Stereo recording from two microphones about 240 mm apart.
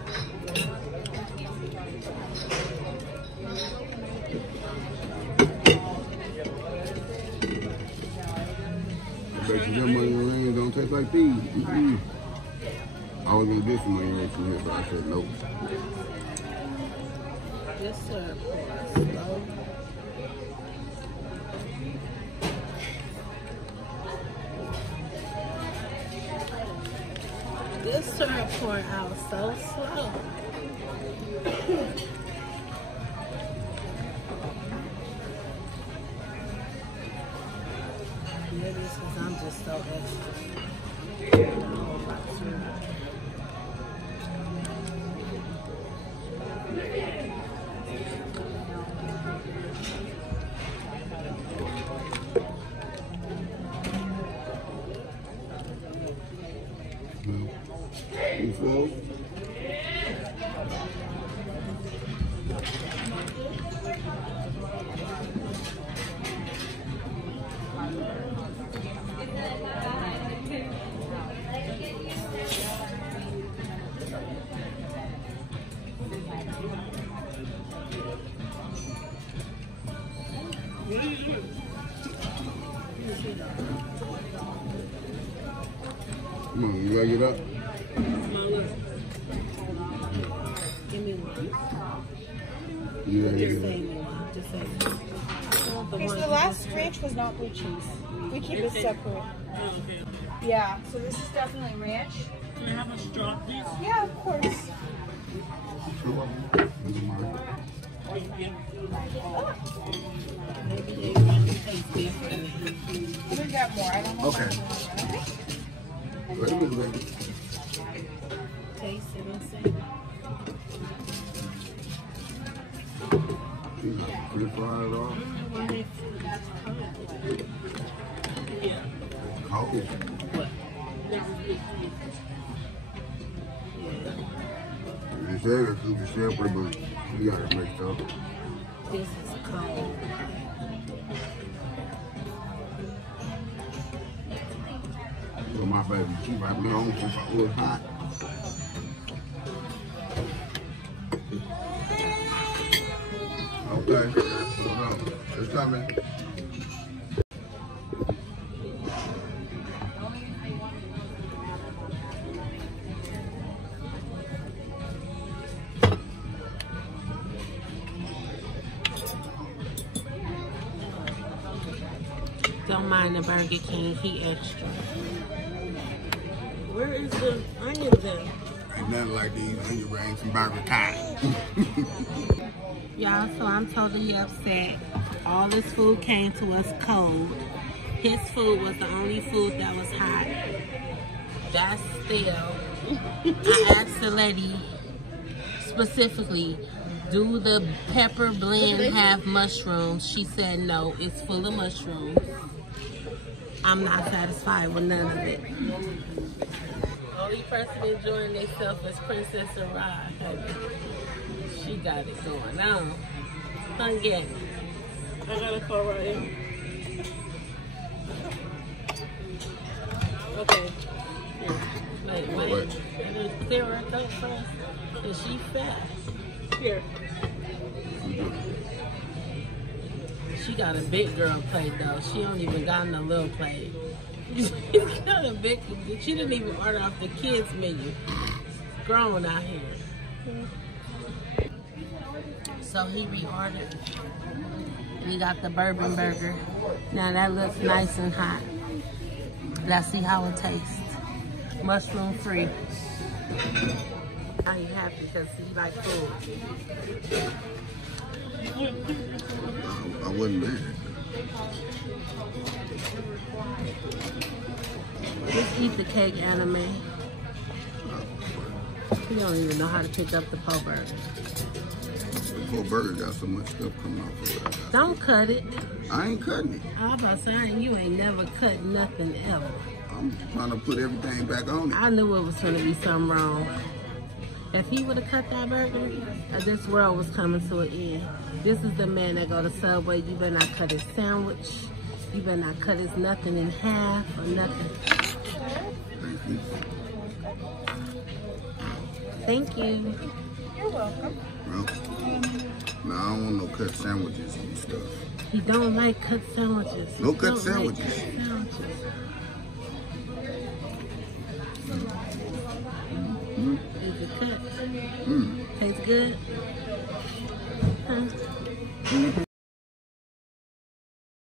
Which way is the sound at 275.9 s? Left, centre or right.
Centre.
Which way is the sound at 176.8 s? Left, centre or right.
Centre.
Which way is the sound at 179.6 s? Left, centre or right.
Centre.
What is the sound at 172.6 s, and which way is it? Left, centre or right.
Speech, right.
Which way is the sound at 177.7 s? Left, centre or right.
Right.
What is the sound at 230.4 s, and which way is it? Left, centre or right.
Speech, right.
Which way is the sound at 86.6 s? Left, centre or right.
Right.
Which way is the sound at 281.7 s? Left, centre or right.
Centre.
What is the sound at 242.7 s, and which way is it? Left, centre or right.
A woman's voice, centre.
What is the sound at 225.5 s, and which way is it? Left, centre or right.
Speech, right.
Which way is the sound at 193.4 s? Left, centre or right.
Right.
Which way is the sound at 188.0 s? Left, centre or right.
Right.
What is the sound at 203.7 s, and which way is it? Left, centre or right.
A man's voice, right.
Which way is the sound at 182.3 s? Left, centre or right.
Right.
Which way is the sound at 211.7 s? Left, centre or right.
Right.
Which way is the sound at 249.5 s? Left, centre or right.
Centre.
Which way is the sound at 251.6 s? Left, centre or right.
Centre.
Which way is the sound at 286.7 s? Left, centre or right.
Centre.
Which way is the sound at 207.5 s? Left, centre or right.
Right.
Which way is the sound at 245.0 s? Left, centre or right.
Centre.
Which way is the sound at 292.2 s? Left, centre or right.
Right.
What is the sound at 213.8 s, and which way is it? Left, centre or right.
Speech, right.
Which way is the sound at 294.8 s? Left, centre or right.
Centre.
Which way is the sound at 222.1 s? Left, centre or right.
Right.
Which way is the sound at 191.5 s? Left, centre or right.
Right.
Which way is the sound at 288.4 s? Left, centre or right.
Centre.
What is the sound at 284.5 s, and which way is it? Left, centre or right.
Speech, centre.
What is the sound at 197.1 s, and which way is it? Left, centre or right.
A man's voice, centre.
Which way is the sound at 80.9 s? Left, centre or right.
Right.